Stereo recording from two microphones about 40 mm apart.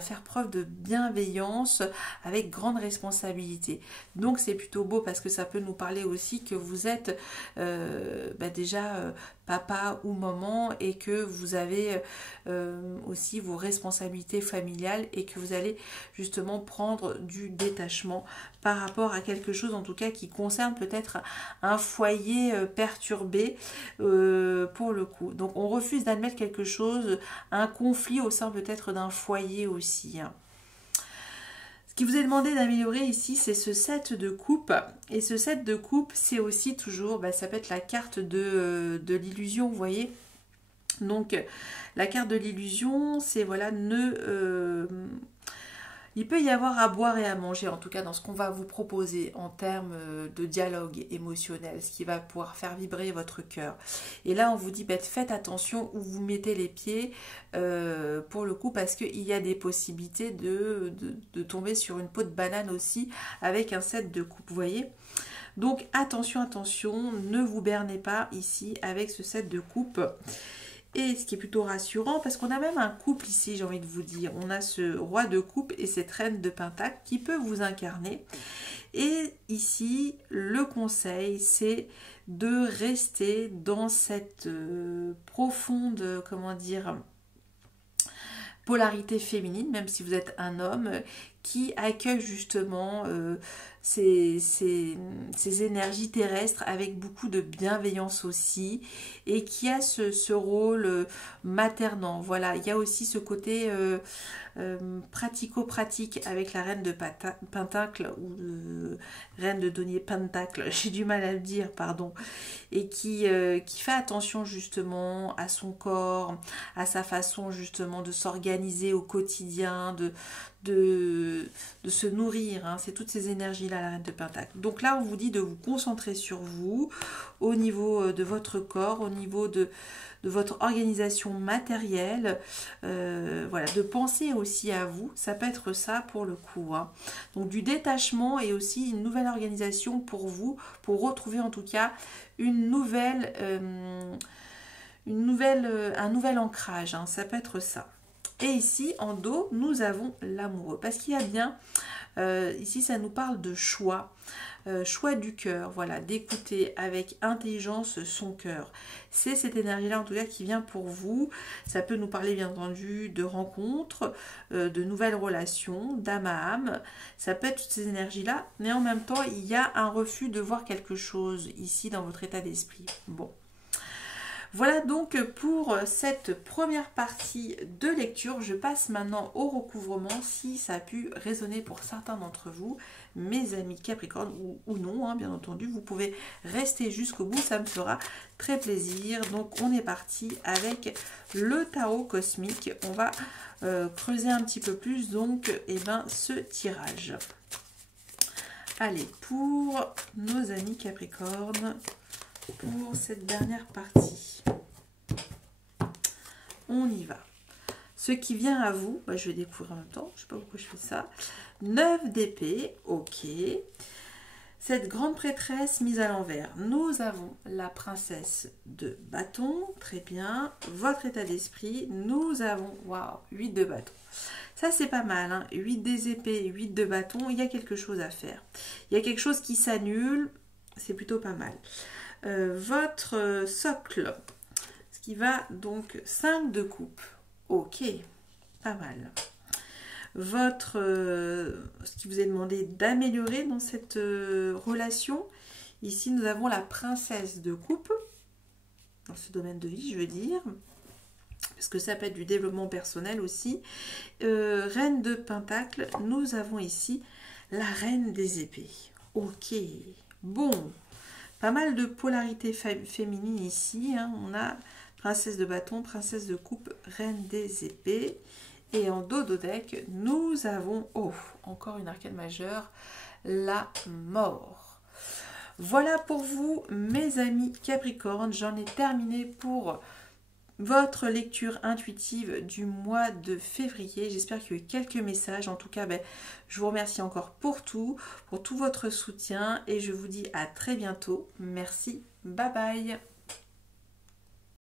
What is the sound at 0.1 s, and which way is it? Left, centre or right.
Speech, left.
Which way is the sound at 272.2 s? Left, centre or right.
Left.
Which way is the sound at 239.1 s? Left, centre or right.
Left.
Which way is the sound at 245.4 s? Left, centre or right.
Left.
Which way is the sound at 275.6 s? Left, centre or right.
Left.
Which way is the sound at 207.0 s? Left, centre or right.
Centre.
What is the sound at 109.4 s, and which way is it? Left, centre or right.
Speech, centre.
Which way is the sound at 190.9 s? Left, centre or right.
Centre.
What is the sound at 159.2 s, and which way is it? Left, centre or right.
Speech, centre.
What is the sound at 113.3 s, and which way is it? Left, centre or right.
Speech, centre.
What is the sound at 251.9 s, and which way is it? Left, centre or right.
Speech, centre.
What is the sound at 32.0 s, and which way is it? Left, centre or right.
Speech, centre.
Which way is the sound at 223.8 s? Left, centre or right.
Centre.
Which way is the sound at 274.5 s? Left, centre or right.
Centre.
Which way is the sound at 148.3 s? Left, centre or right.
Left.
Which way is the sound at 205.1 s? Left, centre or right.
Centre.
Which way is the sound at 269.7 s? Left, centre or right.
Centre.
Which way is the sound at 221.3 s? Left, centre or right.
Left.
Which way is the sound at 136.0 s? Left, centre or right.
Centre.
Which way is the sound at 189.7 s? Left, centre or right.
Centre.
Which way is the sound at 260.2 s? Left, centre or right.
Right.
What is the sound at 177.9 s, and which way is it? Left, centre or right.
Speech, left.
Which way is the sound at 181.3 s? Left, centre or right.
Centre.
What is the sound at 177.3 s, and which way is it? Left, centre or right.
Speech, left.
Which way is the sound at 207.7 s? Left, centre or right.
Left.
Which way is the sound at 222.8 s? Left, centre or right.
Left.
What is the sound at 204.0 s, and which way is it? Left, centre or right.
Music, centre.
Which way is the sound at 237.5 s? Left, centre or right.
Centre.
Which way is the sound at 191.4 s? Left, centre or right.
Centre.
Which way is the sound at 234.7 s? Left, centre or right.
Left.